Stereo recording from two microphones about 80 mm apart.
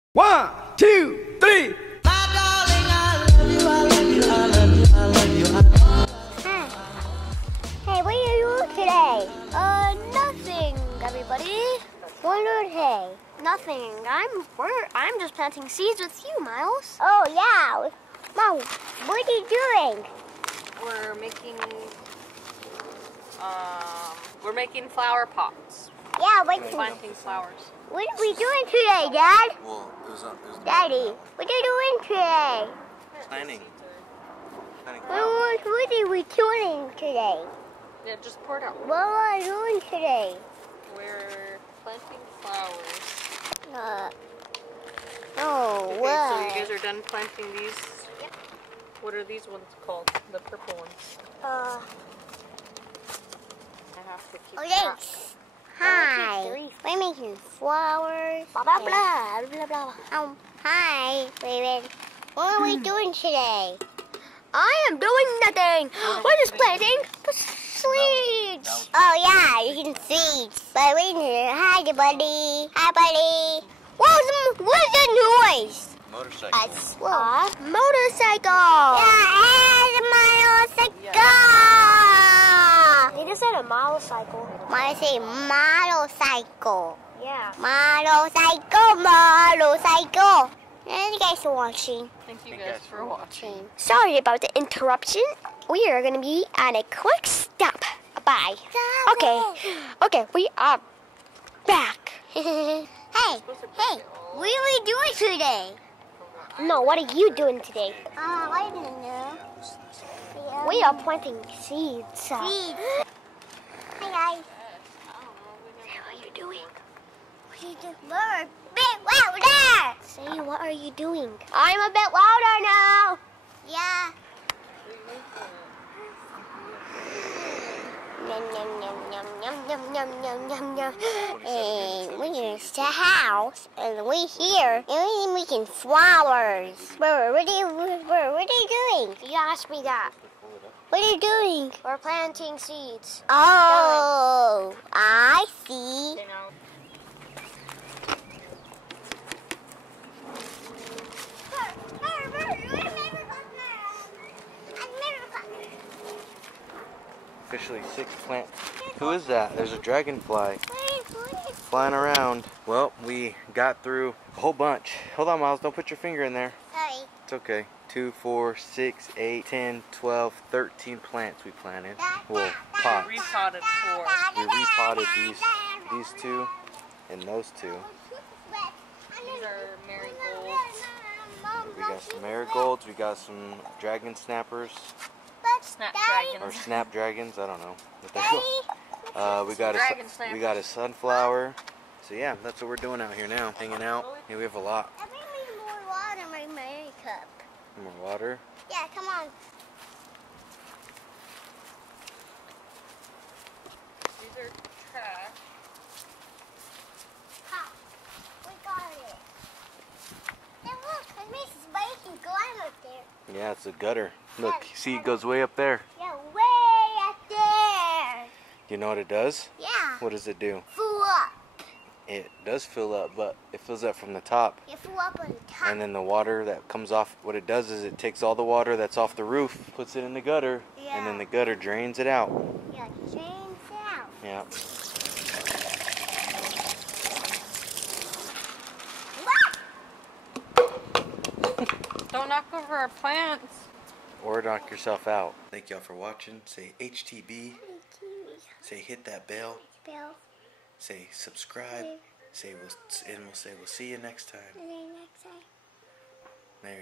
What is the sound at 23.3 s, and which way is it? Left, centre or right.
Clip-clop, centre.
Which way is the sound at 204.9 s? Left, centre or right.
Left.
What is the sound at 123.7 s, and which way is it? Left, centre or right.
Speech, centre.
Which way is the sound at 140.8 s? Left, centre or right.
Right.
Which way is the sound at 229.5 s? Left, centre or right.
Centre.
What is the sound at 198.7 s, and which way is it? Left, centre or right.
A child's voice, centre.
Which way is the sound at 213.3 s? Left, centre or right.
Centre.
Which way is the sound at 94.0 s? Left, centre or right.
Centre.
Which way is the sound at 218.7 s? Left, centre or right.
Centre.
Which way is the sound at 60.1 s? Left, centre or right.
Centre.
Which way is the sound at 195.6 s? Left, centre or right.
Centre.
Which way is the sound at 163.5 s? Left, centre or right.
Centre.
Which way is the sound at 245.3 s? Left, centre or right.
Centre.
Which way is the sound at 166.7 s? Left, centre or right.
Centre.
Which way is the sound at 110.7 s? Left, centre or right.
Centre.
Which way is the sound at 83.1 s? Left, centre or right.
Left.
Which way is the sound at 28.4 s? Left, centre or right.
Centre.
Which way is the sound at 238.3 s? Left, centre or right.
Centre.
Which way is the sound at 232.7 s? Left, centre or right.
Centre.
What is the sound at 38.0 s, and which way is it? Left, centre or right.
Speech, right.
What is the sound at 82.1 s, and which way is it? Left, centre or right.
Baby cry, right.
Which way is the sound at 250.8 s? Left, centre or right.
Centre.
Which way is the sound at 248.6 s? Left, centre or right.
Centre.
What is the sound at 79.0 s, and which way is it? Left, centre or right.
Speech, right.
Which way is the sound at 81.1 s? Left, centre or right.
Centre.